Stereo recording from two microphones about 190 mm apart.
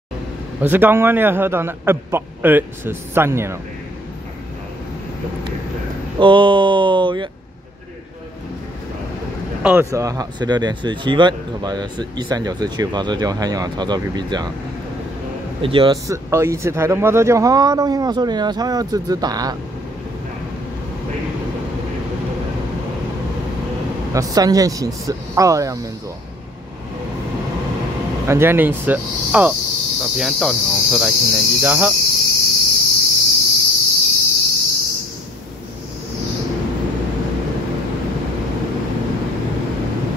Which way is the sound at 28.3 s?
10° right (ahead or behind).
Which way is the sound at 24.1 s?
20° right (ahead or behind).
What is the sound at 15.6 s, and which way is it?
Speech, 25° right (ahead or behind).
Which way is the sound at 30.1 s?
Centre (ahead or behind).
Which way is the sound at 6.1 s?
25° right (ahead or behind).